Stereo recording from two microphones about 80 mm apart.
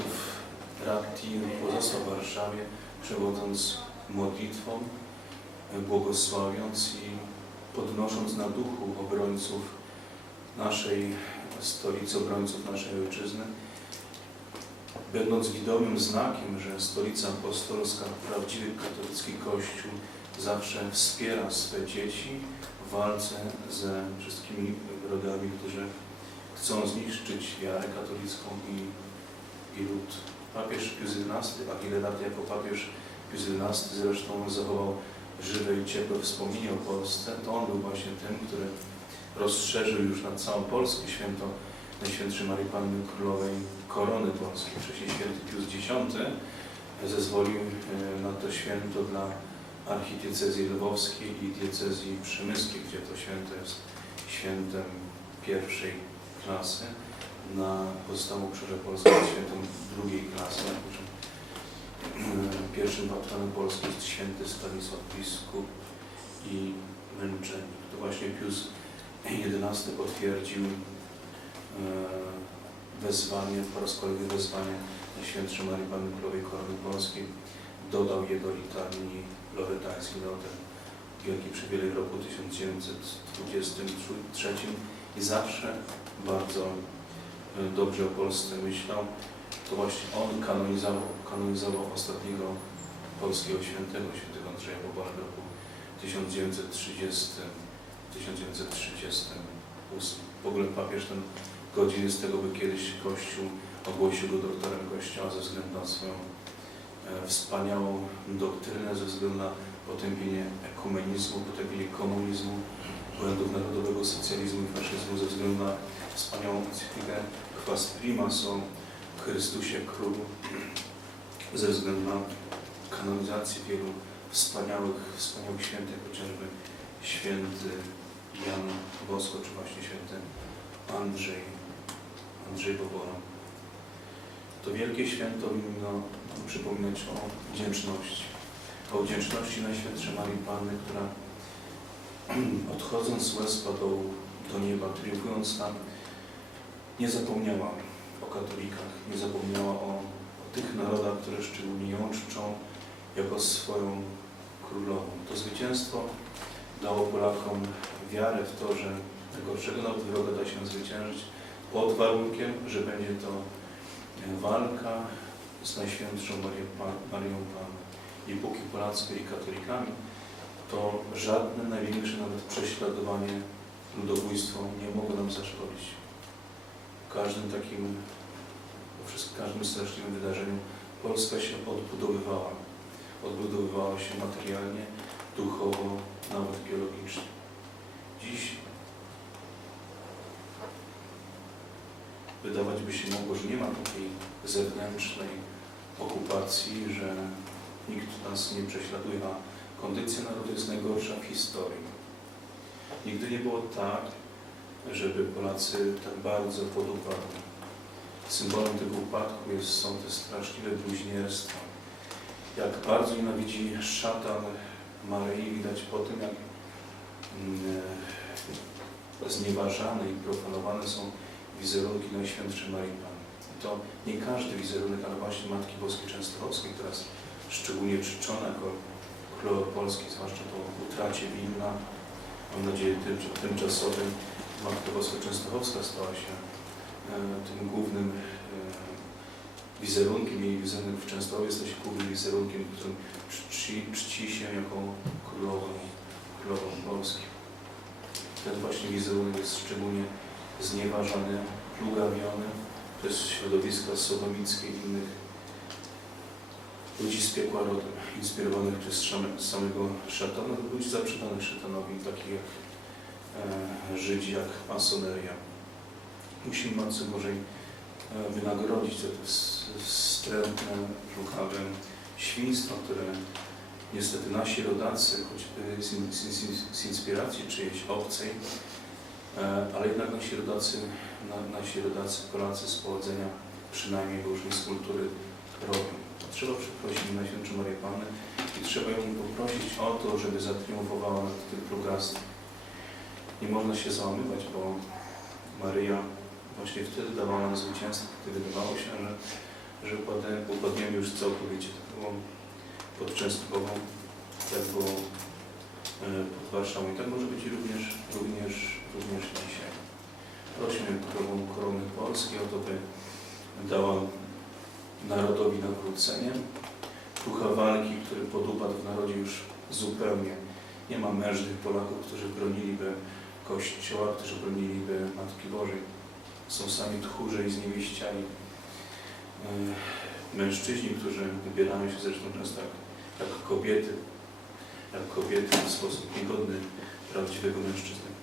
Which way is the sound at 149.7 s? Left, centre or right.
Right.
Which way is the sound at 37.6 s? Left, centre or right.
Centre.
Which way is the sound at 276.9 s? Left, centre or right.
Centre.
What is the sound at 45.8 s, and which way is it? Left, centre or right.
A man's voice, centre.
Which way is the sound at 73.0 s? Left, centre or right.
Centre.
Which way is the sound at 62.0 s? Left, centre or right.
Centre.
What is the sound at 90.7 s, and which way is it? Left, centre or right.
Speech, centre.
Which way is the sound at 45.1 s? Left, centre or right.
Centre.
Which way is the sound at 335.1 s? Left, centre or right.
Centre.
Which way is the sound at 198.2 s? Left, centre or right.
Centre.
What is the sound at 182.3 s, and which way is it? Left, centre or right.
A man's voice, centre.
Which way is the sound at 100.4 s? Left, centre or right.
Centre.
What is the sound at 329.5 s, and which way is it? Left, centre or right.
Speech, centre.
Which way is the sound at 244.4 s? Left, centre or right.
Centre.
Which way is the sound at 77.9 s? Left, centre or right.
Centre.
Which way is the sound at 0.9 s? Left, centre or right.
Centre.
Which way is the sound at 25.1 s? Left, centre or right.
Centre.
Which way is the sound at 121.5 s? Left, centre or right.
Centre.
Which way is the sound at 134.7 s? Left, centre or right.
Centre.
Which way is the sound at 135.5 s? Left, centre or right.
Centre.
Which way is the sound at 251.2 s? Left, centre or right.
Centre.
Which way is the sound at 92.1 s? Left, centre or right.
Centre.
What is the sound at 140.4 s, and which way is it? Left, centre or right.
Speech, centre.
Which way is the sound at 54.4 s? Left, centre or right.
Centre.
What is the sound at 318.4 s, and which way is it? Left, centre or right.
Speech, centre.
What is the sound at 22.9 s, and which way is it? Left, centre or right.
A man's voice, centre.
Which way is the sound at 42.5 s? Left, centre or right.
Centre.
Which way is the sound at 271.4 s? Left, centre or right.
Centre.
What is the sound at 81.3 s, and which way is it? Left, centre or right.
A man's voice, centre.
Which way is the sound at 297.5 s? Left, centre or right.
Centre.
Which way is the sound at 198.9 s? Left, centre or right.
Centre.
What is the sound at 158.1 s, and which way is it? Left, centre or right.
A man's voice, centre.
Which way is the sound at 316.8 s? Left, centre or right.
Centre.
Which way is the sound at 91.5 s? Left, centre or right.
Centre.